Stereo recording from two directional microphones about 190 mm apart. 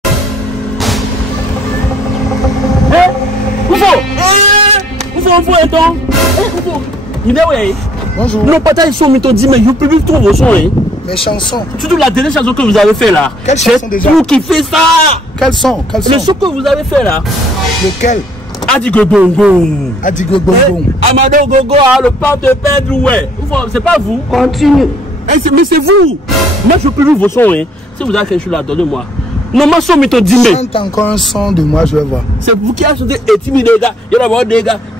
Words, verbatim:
Eh, Oufo. Oufo, Oufo, attends. Eh, Oufo. Il est où? Bonjour. Non, pas ils sont mis ton dit, mais je publie tous vos sons. Mes chansons. Surtout la dernière chanson que vous avez fait là. Quelle chanson déjà? C'est vous qui fait ça. Quels sont? Quels sont? Les sons que vous avez fait là. Lequel? Adigo Gongo. Adigo Gongo. Amado Gogo a le pas de perdre, ouais. C'est pas vous. Continue. Eh, mais c'est vous. Moi je publie vos sons. Hein. Si vous avez quelque chose là, donnez-moi. Non, ma son, mais ton dit. Chante encore un son de moi, je vais voir. C'est vous qui avez chanté et timide, les gars. Il y a d'abord des gars.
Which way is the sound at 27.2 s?
10° left (ahead or behind).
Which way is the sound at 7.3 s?
5° left (ahead or behind).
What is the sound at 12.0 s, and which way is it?
Speech, centre (ahead or behind).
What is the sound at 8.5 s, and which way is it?
Speech, 15° right (ahead or behind).